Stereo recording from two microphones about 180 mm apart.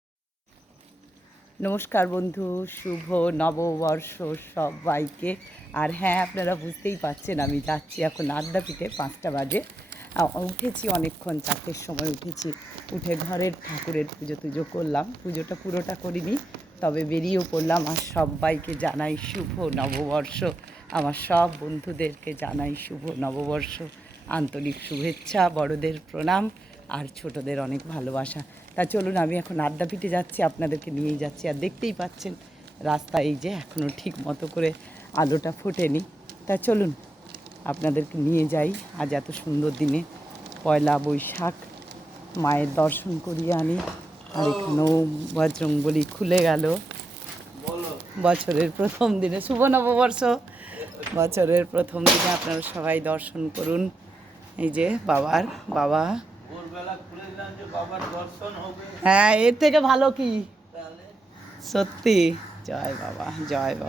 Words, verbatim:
নমস্কার বন্ধু, শুভ নববর্ষ সবাইকে। আর হ্যাঁ, আপনারা বুঝতেই পারছেন আমি যাচ্ছি এখন আদ্যাপীঠে। পাঁচটা বাজে উঠেছি, অনেকক্ষণ চারটের সময় উঠেছি। উঠে ঘরের ঠাকুরের পুজো টুজো করলাম, পুজোটা পুরোটা করিনি, তবে বেরিয়েও পড়লাম। আর সবাইকে জানাই শুভ নববর্ষ, আমার সব বন্ধুদেরকে জানাই শুভ নববর্ষ, আন্তরিক শুভেচ্ছা, বড়দের প্রণাম আর ছোটদের অনেক ভালোবাসা। তা চলুন, আমি এখন আদ্যাপীঠে যাচ্ছি, আপনাদেরকে নিয়েই যাচ্ছি। আর দেখতেই পাচ্ছেন রাস্তা এই যে এখনও ঠিক মতো করে আলোটা ফোটেনি। তা চলুন আপনাদেরকে নিয়ে যাই। আজ এত সুন্দর দিনে পয়লা বৈশাখ, মায়ের দর্শন করিয়ে আনি। আর এখানেও বজরংবলী খুলে গেল বছরের প্রথম দিনে। শুভ নববর্ষ, বছরের প্রথম দিনে আপনারা সবাই দর্শন করুন। এই যে বাবার বাবা, হ্যাঁ এর থেকে ভালো কি সত্যি। জয় বাবা, জয় বাবা।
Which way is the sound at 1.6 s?
10° left (ahead or behind).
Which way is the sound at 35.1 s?
20° left (ahead or behind).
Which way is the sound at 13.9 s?
5° left (ahead or behind).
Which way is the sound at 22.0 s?
10° left (ahead or behind).